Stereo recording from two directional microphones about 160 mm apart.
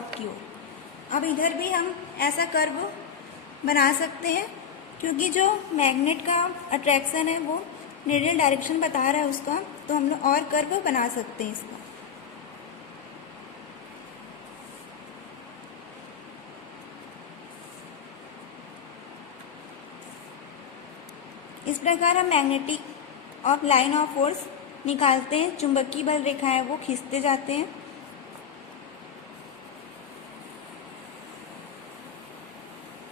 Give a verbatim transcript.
की ओर। अब इधर भी हम ऐसा कर्व बना सकते हैं, क्योंकि जो मैग्नेट का अट्रैक्शन है वो रेडियल डायरेक्शन बता रहा है उसका, तो हम लोग और कर्व बना सकते हैं इसका। इस प्रकार हम magnetic of line of force निकालते हैं, चुंबकीय बल रेखा है वो खींचते जाते हैं।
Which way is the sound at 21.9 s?
45° left (ahead or behind).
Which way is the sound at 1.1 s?
60° left (ahead or behind).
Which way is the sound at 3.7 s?
65° left (ahead or behind).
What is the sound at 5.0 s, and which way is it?
A woman's voice, 55° left (ahead or behind).